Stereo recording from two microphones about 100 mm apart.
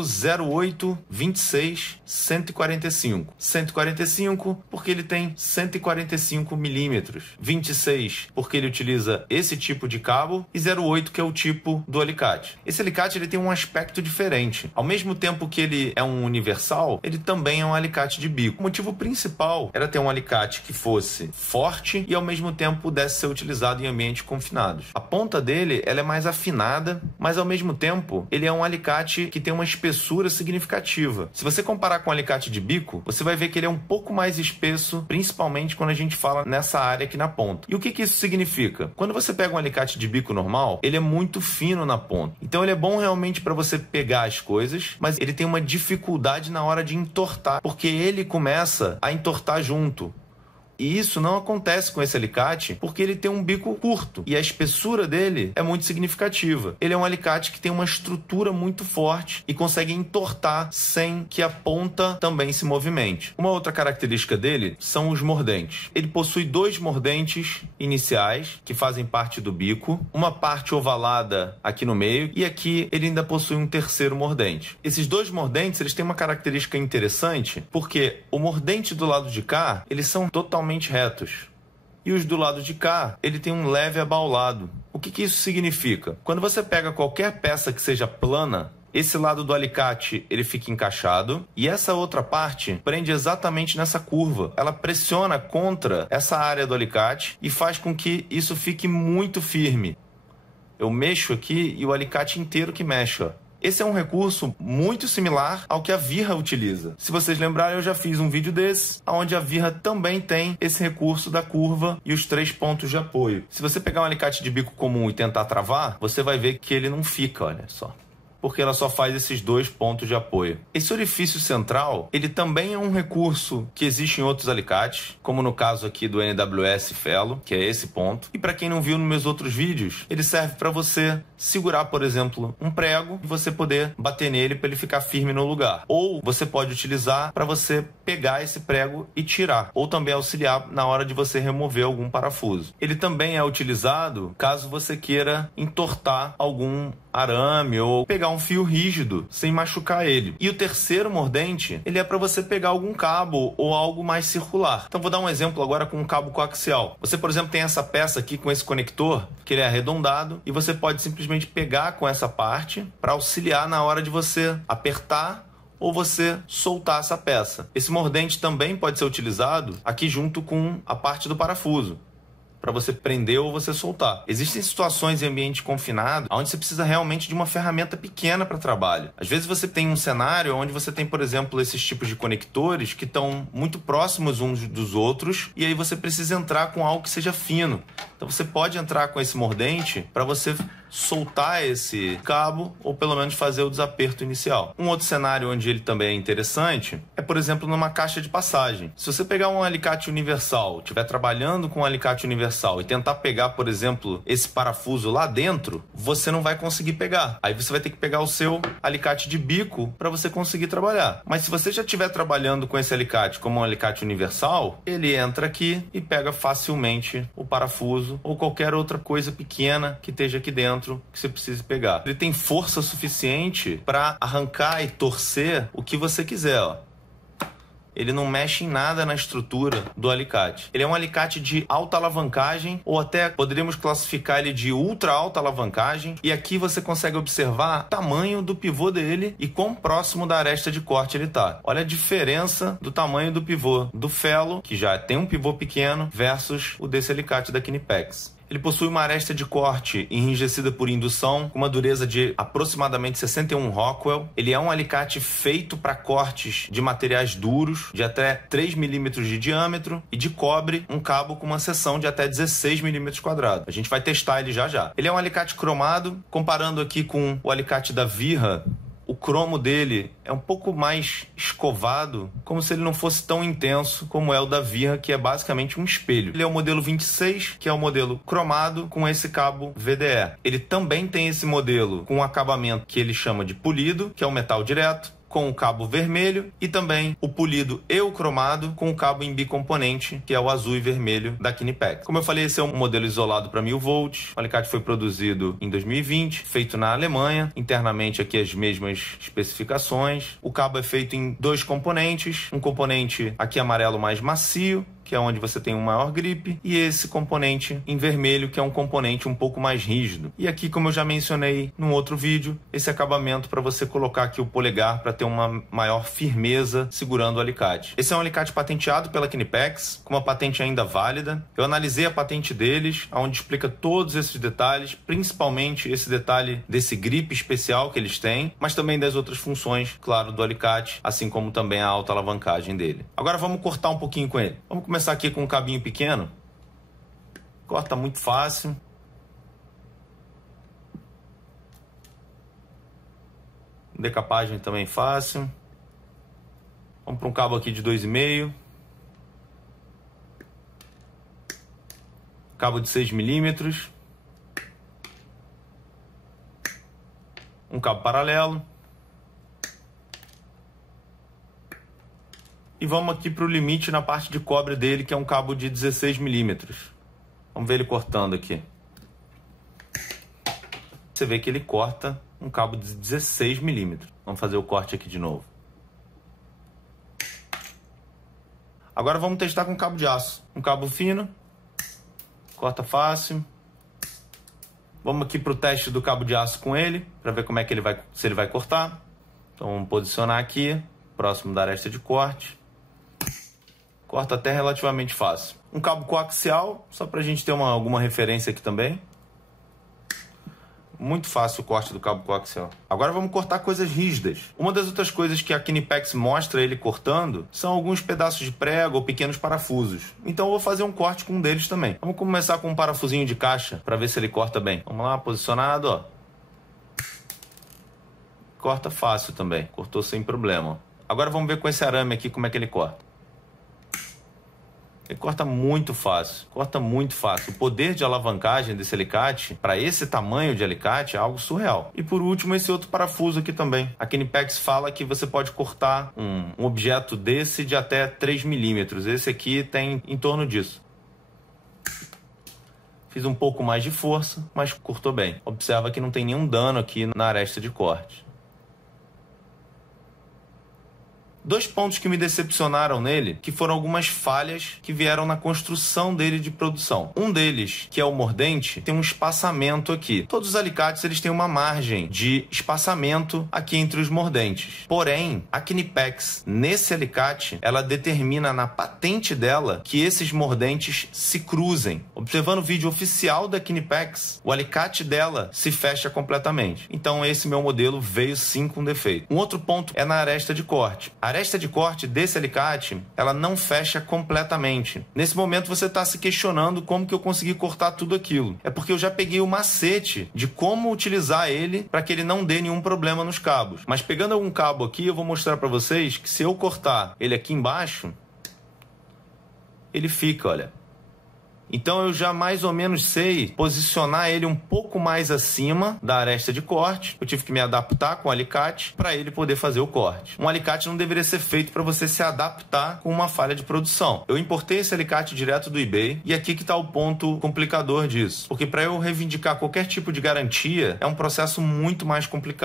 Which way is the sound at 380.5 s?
15° right (ahead or behind).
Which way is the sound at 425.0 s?
10° right (ahead or behind).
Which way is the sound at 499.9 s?
15° right (ahead or behind).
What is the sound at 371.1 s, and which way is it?
Speech, 15° right (ahead or behind).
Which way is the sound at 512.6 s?
5° left (ahead or behind).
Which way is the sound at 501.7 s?
15° right (ahead or behind).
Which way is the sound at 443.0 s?
15° right (ahead or behind).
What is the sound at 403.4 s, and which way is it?
Speech, 25° right (ahead or behind).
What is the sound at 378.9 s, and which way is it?
Speech, 10° right (ahead or behind).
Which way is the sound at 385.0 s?
20° right (ahead or behind).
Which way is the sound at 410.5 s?
5° right (ahead or behind).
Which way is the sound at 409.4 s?
35° right (ahead or behind).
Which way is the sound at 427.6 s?
5° right (ahead or behind).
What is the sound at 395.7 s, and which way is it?
Speech, 25° right (ahead or behind).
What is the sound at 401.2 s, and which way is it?
Speech, centre (ahead or behind).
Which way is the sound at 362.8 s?
20° right (ahead or behind).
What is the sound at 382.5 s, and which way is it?
Speech, 15° right (ahead or behind).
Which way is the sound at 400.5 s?
20° right (ahead or behind).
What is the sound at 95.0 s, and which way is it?
A man's voice, 10° right (ahead or behind).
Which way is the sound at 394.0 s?
15° right (ahead or behind).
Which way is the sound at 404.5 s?
10° right (ahead or behind).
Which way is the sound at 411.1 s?
25° right (ahead or behind).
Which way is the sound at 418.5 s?
10° right (ahead or behind).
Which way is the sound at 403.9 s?
30° right (ahead or behind).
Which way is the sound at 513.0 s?
15° right (ahead or behind).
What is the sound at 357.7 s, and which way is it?
Speech, 15° right (ahead or behind).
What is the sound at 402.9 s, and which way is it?
Speech, 10° right (ahead or behind).